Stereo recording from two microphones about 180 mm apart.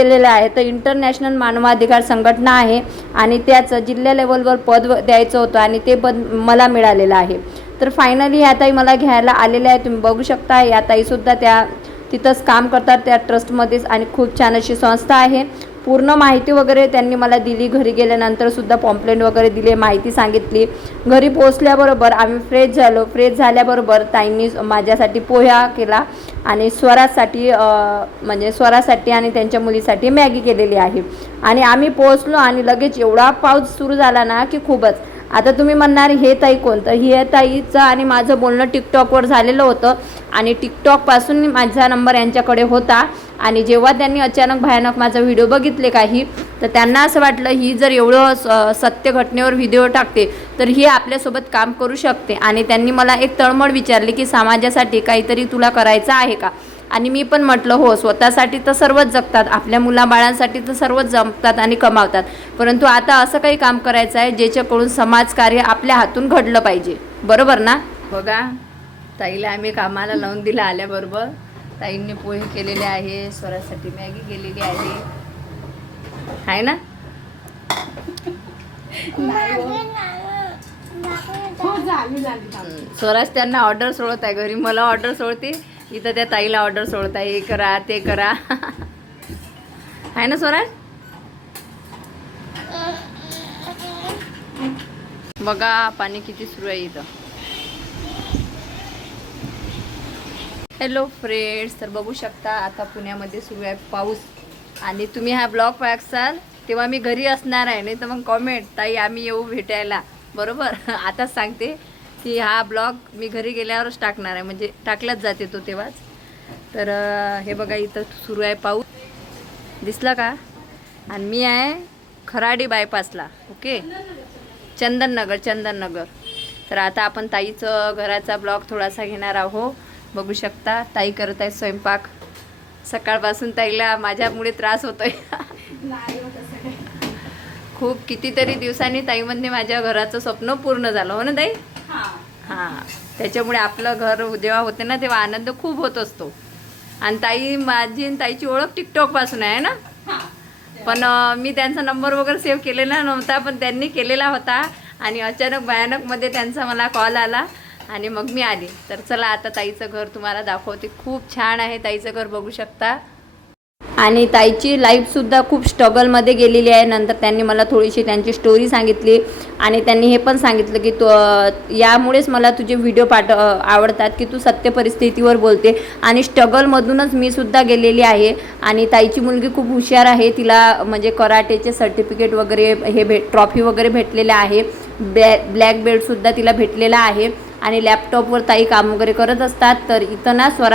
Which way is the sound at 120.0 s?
10° right (ahead or behind).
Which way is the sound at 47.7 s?
Centre (ahead or behind).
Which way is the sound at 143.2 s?
10° right (ahead or behind).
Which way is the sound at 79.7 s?
35° right (ahead or behind).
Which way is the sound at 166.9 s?
5° left (ahead or behind).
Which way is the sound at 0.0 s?
5° left (ahead or behind).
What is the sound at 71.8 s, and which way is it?
Speech, centre (ahead or behind).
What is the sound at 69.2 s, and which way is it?
A woman's voice, 10° right (ahead or behind).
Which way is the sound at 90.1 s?
15° right (ahead or behind).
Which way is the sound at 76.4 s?
10° right (ahead or behind).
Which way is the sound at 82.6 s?
25° right (ahead or behind).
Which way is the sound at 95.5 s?
5° right (ahead or behind).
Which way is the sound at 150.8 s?
5° right (ahead or behind).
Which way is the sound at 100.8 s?
Centre (ahead or behind).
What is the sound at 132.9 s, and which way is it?
A woman's voice, 10° right (ahead or behind).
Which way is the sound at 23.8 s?
5° left (ahead or behind).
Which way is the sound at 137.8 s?
Centre (ahead or behind).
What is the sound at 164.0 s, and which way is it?
A woman's voice, 10° left (ahead or behind).